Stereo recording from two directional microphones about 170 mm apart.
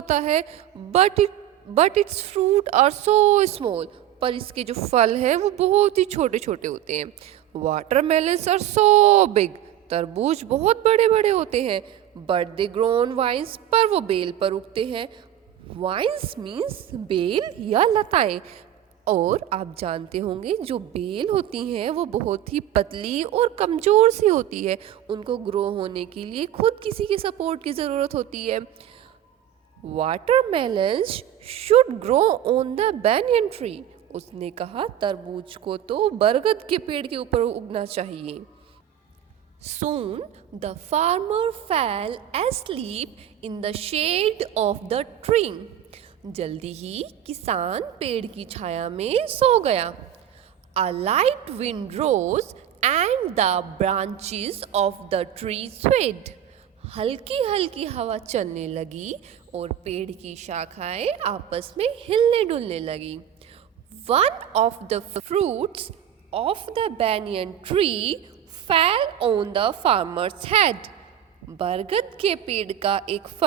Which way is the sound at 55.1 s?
35° right (ahead or behind).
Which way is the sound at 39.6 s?
40° right (ahead or behind).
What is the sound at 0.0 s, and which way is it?
A woman's voice, 35° right (ahead or behind).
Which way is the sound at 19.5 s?
35° right (ahead or behind).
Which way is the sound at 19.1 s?
45° right (ahead or behind).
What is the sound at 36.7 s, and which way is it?
A woman's voice, 30° right (ahead or behind).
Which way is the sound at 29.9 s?
35° right (ahead or behind).